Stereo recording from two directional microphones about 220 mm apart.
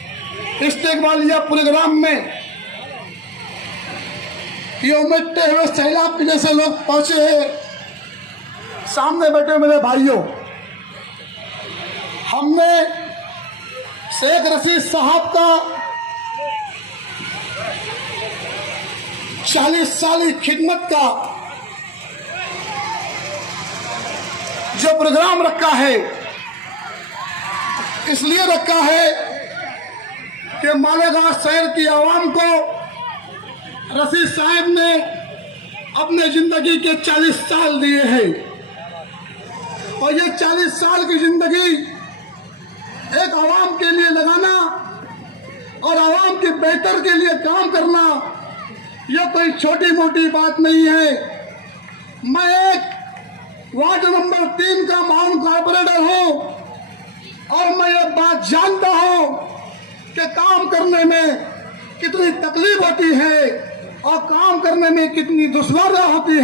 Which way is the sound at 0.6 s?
30° left (ahead or behind).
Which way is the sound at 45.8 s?
50° left (ahead or behind).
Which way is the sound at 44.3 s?
50° left (ahead or behind).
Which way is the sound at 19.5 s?
30° right (ahead or behind).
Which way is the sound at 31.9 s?
30° left (ahead or behind).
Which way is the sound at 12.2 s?
30° right (ahead or behind).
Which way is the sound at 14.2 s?
25° right (ahead or behind).